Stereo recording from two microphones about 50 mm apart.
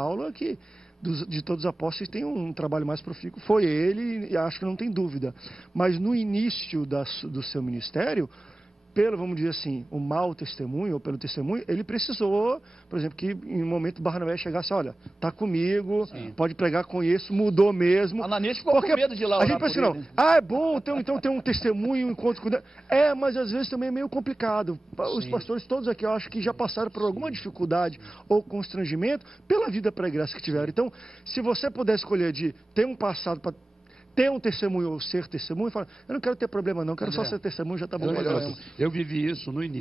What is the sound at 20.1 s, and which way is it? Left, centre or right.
A man's voice, centre.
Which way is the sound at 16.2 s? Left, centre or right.
Centre.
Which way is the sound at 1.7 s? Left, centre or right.
Centre.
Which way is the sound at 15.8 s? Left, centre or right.
Centre.